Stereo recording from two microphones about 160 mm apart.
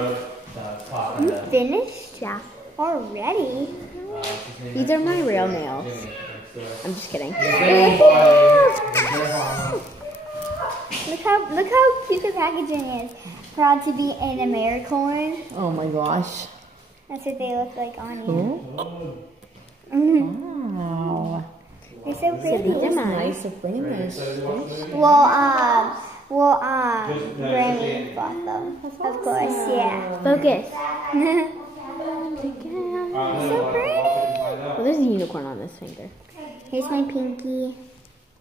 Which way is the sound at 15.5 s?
40° right (ahead or behind).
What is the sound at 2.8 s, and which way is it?
A woman's voice, 15° right (ahead or behind).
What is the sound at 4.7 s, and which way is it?
A woman's voice, 15° left (ahead or behind).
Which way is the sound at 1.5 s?
15° right (ahead or behind).